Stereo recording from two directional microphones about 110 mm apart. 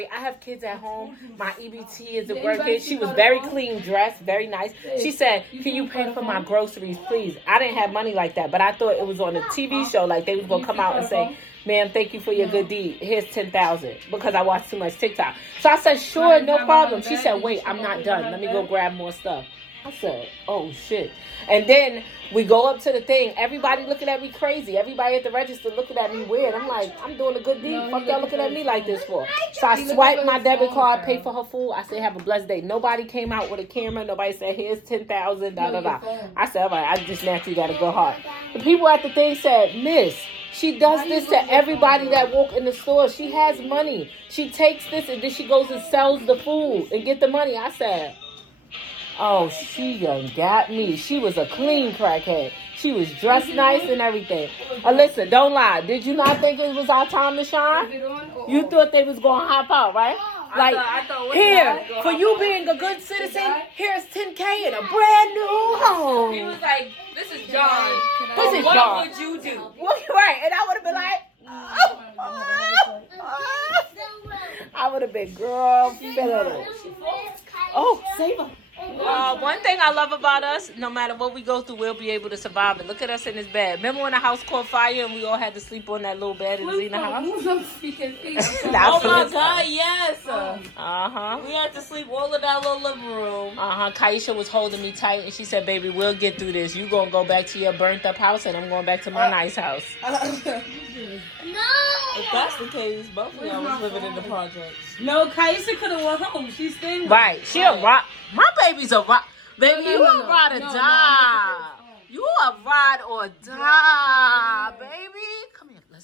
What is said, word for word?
I have kids at home. My E B T isn't working. She was very clean dressed, very nice. She said, can you pay for my groceries, please? I didn't have money like that, but I thought it was on a T V show. Like they was going to come out and say, ma'am, thank you for your good deed. Here's ten thousand dollars because I watched too much TikTok. So I said, sure, no problem. She said, wait, I'm not done. Let me go grab more stuff. I said, oh, shit. And then we go up to the thing. Everybody looking at me crazy. Everybody at the register looking at me weird. I'm like, I'm doing a good deed. Fuck y'all looking at me like this for? So I swiped my debit card, paid for her food. I said, have a blessed day. Nobody came out with a camera. Nobody said, here's ten thousand dollars, da, da, da. I said, all right, I just naturally got to go hard. The people at the thing said, miss, she does this to everybody that walk in the store. She has money. She takes this and then she goes and sells the food and get the money. I said, oh, she done got me. She was a clean crackhead. She was dressed nice and everything. Alyssa, don't lie. Did you not think it was our time to shine? You thought they was going to hop out, right? Like, I thought, I thought here, for you being a good citizen, here's ten K in a brand new home. He was like, this is John. This is what John. What would you do? What, right, and I would have been like, oh, oh, oh. I would have been, girl, feeling Oh, save her. Uh, one thing I love about us, no matter what we go through, we'll be able to survive it. Look at us in this bed. Remember when the house caught fire and we all had to sleep on that little bed in Zena house? Oh my God, yes. Uh-huh. We had to sleep all in that little living room. Uh-huh. Kaisha was holding me tight and she said, baby, we'll get through this. You gonna go back to your burnt up house and I'm going back to my uh, nice house. Uh, no! If that's the case, both of y'all was living in the projects. No, Kaisha could have went home. She's staying with Right. She a rock. My baby's a rock. Baby, no, no, you no, a ride or no, die. No, no, no. You a ride or die, baby. Come here.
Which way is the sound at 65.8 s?
20° right (ahead or behind).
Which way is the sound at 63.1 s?
5° right (ahead or behind).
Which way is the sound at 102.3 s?
70° left (ahead or behind).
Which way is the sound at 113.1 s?
20° left (ahead or behind).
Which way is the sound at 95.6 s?
25° left (ahead or behind).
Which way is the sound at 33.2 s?
20° right (ahead or behind).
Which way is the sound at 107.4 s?
15° left (ahead or behind).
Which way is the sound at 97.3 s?
45° left (ahead or behind).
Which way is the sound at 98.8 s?
30° left (ahead or behind).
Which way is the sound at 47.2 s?
35° right (ahead or behind).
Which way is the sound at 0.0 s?
15° right (ahead or behind).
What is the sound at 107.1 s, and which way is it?
Speech, 30° left (ahead or behind).